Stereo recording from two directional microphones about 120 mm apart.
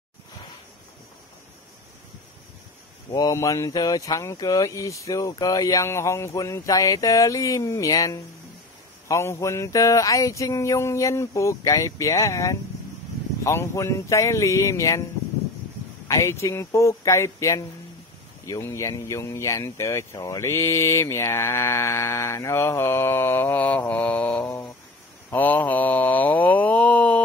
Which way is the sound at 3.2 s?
30° left (ahead or behind).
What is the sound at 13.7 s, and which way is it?
Mantra, 25° left (ahead or behind).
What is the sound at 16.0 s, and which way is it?
Mantra, 25° left (ahead or behind).